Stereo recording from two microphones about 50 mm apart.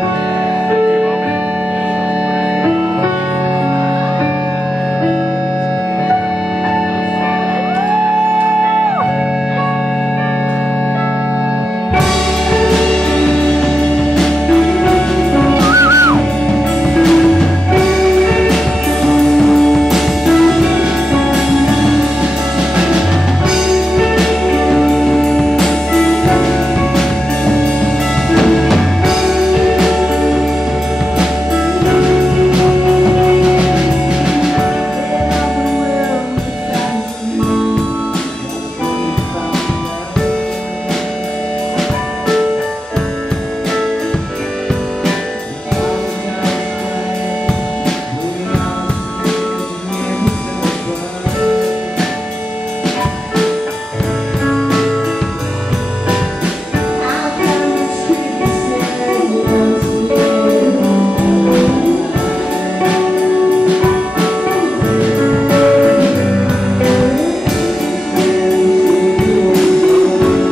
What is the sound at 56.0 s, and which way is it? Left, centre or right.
Music, centre.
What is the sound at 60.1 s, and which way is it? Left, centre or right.
Music, right.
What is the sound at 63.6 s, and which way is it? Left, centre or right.
Music, right.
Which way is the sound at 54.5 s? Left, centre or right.
Centre.